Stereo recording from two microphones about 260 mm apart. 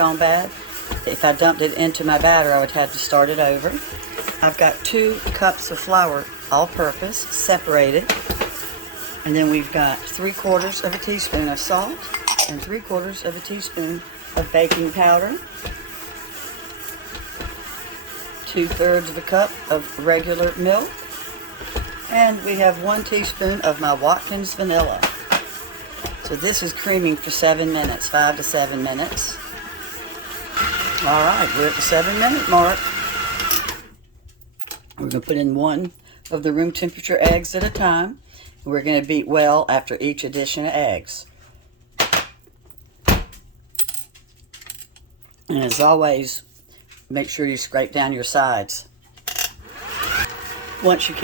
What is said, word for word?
on bad. If I dumped it into my batter, I would have to start it over. I've got two cups of flour, all-purpose, separated. And then we've got three quarters of a teaspoon of salt and three quarters of a teaspoon of baking powder. Two-thirds of a cup of regular milk. And we have one teaspoon of my Watkins vanilla. So this is creaming for seven minutes, five to seven minutes. All right, we're at the seven minute mark. We're going to put in one of the room temperature eggs at a time. We're going to beat well after each addition of eggs. And as always, make sure you scrape down your sides. Once you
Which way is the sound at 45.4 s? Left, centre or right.
Right.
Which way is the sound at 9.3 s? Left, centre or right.
Right.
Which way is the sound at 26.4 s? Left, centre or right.
Centre.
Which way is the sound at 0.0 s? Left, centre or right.
Centre.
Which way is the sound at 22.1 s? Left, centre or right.
Right.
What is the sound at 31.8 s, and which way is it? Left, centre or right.
Speech, centre.